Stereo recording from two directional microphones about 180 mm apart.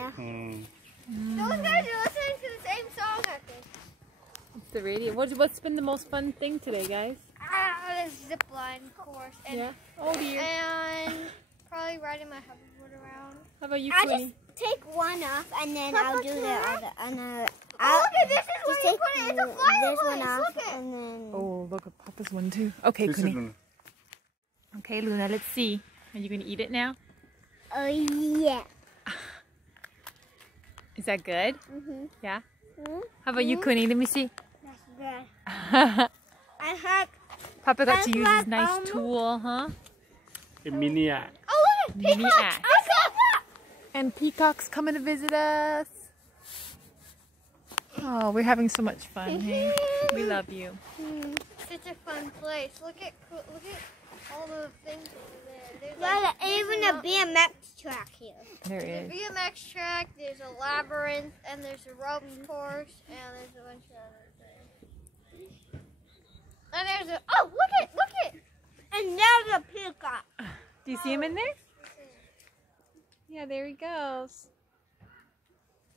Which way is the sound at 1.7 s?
5° left (ahead or behind).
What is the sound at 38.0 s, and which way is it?
Speech, 5° right (ahead or behind).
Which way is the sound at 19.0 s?
15° left (ahead or behind).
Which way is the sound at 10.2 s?
Centre (ahead or behind).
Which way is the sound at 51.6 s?
Centre (ahead or behind).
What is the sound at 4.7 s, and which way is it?
Speech, 20° right (ahead or behind).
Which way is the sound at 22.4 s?
60° right (ahead or behind).